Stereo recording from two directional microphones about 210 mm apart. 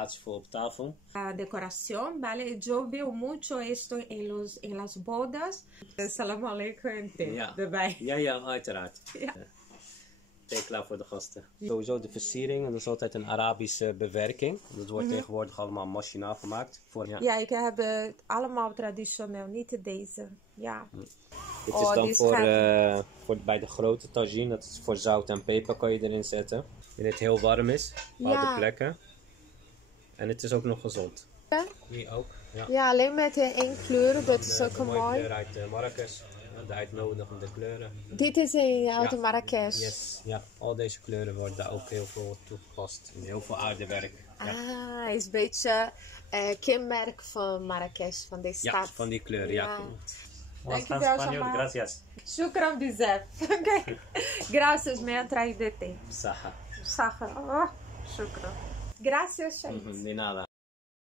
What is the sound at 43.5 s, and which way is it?
Speech, 40° left (ahead or behind).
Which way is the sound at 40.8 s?
50° left (ahead or behind).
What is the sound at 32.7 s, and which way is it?
Speech, 15° left (ahead or behind).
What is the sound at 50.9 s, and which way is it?
Speech, 15° right (ahead or behind).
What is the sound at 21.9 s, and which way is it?
Speech, 40° right (ahead or behind).